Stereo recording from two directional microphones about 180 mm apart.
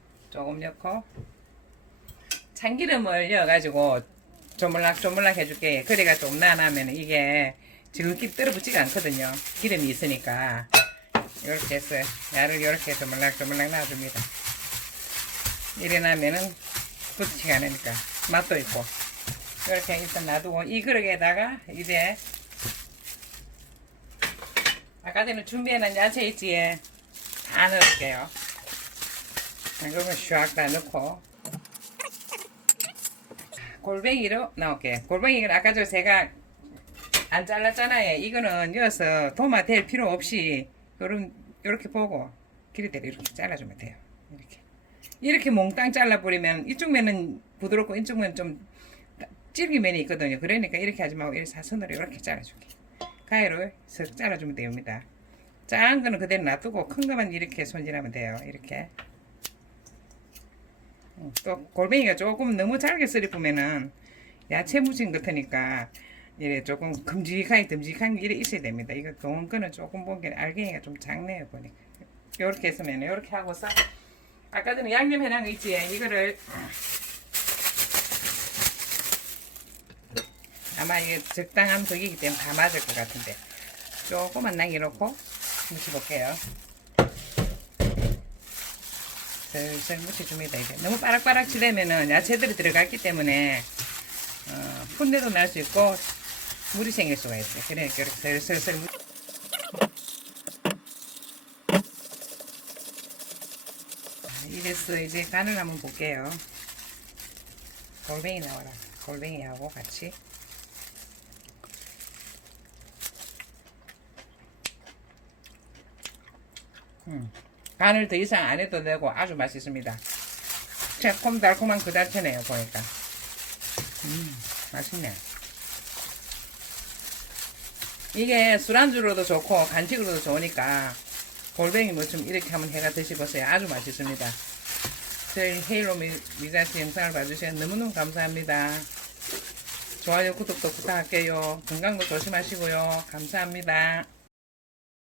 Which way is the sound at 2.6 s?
55° right (ahead or behind).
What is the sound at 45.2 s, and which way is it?
Speech, 55° right (ahead or behind).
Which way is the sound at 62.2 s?
50° right (ahead or behind).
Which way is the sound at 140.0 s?
55° right (ahead or behind).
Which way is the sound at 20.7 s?
60° right (ahead or behind).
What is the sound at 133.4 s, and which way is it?
Speech, 50° right (ahead or behind).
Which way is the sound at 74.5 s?
60° right (ahead or behind).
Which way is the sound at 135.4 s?
60° right (ahead or behind).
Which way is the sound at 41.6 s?
55° right (ahead or behind).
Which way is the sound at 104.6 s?
55° right (ahead or behind).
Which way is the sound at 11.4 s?
50° right (ahead or behind).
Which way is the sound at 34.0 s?
55° right (ahead or behind).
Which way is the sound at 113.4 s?
45° right (ahead or behind).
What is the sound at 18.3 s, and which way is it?
Speech, 55° right (ahead or behind).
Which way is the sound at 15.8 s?
55° right (ahead or behind).